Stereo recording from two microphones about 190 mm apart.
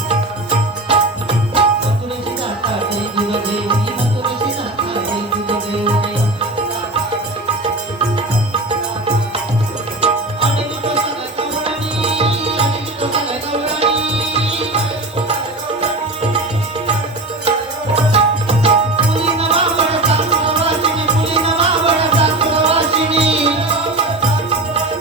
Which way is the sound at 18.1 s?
30° right (ahead or behind).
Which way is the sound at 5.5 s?
25° right (ahead or behind).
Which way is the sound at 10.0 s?
30° right (ahead or behind).